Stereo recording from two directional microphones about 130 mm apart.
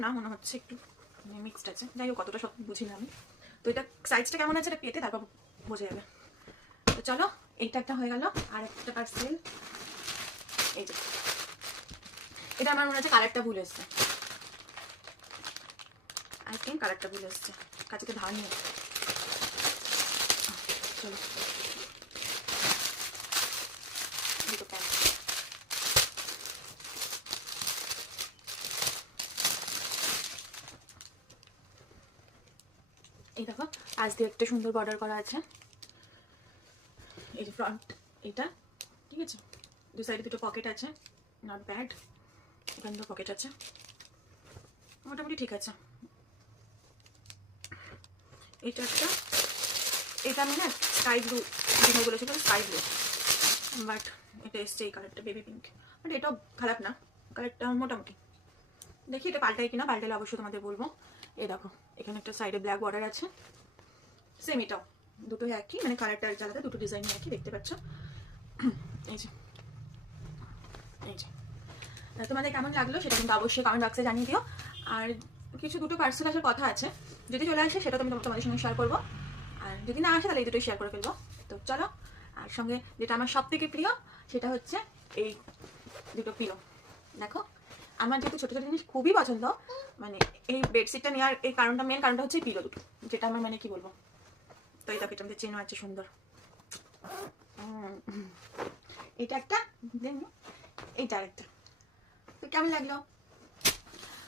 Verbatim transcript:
না মনে হচ্ছে একটু মিক্সড আছে, যাই হোক কতটা সব বুঝি না আমি। তো এটা সাইজটা কেমন আছে এটা পেতে তারপর বোঝা যাবে। তো চলো এইটা একটা হয়ে গেল। আর একটা পার্সেল এই যে, এটা আমার মনে হচ্ছে কালারটা ভুল এসছে, আই থিঙ্ক কালারটা ভুল এসছে, কাছে ধার নিয়ে। চলো দুটো প্যাক, এই দেখো আজ দিয়ে একটা সুন্দর বর্ডার করা আছে, এই যে ফ্রন্ট এটা, ঠিক আছে, দু সাইডে দুটো পকেট আছে, নট ব্যাড, এখানে দুটো পকেট আছে, মোটামুটি ঠিক আছে। এটা একটা, এটা আমি না স্কাই ব্লু ডিমে বলেছিল, স্কাই ব্লু, বাট এটা এসছে এই কালারটা বেবি পিঙ্ক, বাট এটাও খারাপ না, কালারটা মোটামুটি। দেখি এটা পাল্টাই কিনা, পাল্টাইলে অবশ্যই তোমাদের বলবো। এই দেখো এখানে একটা সাইডে ব্ল্যাক বর্ডার আছে, সেম এটাও, দুটো একই, মানে কালারটা আলাদা, দুটো ডিজাইন একই, দেখতে পাচ্ছ। এই যে এই যে তোমাদের কেমন লাগলো সেটা কিন্তু অবশ্যই কমেন্ট বক্সে জানিয়ে দিও। আর কিছু দুটো পার্সেল আসার কথা আছে, যদি চলে আসে সেটা তো আমি তোমাদের সঙ্গে শেয়ার করবো, আর যদি না আসে তাহলে এই দুটোই শেয়ার করে ফেলবো। তো চলো, আর সঙ্গে যেটা আমার সব থেকে প্রিয় সেটা হচ্ছে এই দুটো পিলো। দেখো আমার যেহেতু ছোটো ছোটো জিনিস খুবই পছন্দ, মানে এই বেডশিটটা নেওয়ার এই কারণটা, মেন কারণটা হচ্ছে পিলো দুটো, যেটা আমার মানে কি বলবো। তো এই দেখো এটা আমাদের চেনও আছে সুন্দর, এটা একটা, এইটা আরেকটা। তো কেমন লাগলো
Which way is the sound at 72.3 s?
25° left (ahead or behind).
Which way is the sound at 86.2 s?
20° left (ahead or behind).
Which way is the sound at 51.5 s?
15° right (ahead or behind).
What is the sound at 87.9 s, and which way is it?
A woman's voice, 25° left (ahead or behind).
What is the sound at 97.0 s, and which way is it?
Zipper, 15° right (ahead or behind).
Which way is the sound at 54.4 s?
15° left (ahead or behind).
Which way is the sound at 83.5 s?
15° left (ahead or behind).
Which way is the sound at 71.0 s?
25° left (ahead or behind).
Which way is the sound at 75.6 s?
20° left (ahead or behind).